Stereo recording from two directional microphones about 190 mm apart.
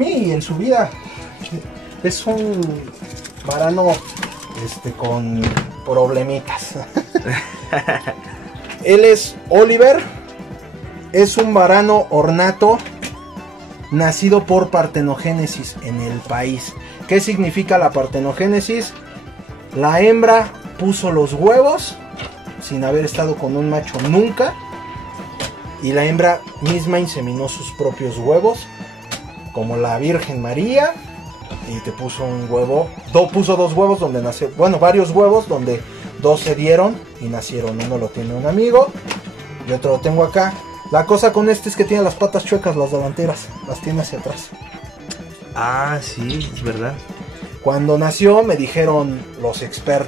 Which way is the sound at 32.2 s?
Centre (ahead or behind).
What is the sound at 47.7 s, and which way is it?
Speech, 15° right (ahead or behind).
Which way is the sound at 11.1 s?
15° right (ahead or behind).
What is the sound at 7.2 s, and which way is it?
Speech, 5° left (ahead or behind).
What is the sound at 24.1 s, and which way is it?
Speech, 10° right (ahead or behind).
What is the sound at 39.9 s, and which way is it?
Speech, 20° right (ahead or behind).